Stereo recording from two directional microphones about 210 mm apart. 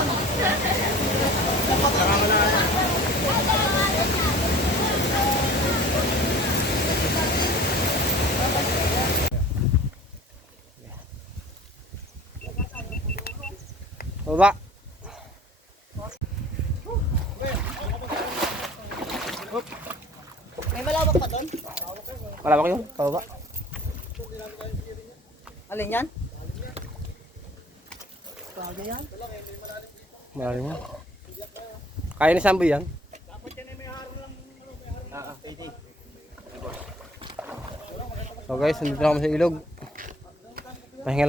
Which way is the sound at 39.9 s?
40° right (ahead or behind).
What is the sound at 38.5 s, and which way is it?
Speech, centre (ahead or behind).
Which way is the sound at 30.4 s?
5° right (ahead or behind).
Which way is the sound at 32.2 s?
5° right (ahead or behind).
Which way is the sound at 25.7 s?
10° left (ahead or behind).